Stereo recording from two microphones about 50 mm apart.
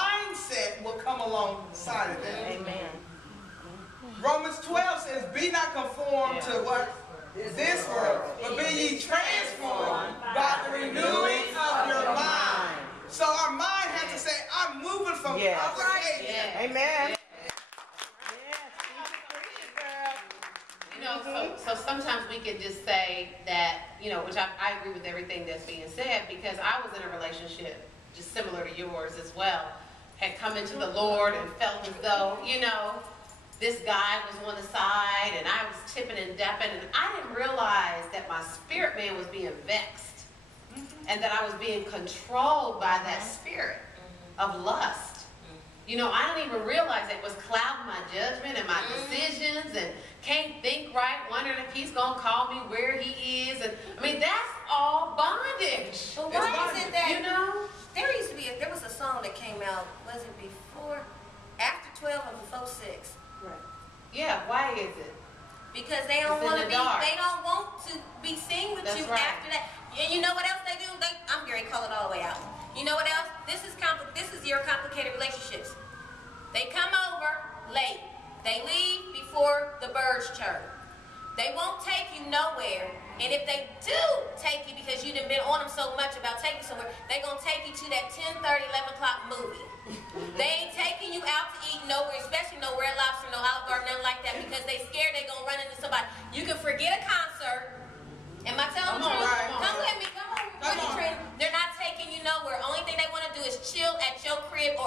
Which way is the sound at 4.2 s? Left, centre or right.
Centre.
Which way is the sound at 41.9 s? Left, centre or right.
Centre.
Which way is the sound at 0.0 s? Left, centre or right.
Centre.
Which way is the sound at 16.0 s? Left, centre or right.
Centre.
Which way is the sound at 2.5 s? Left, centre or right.
Right.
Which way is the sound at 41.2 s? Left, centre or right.
Centre.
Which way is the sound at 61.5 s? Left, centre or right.
Centre.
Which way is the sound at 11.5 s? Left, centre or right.
Centre.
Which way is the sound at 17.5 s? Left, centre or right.
Right.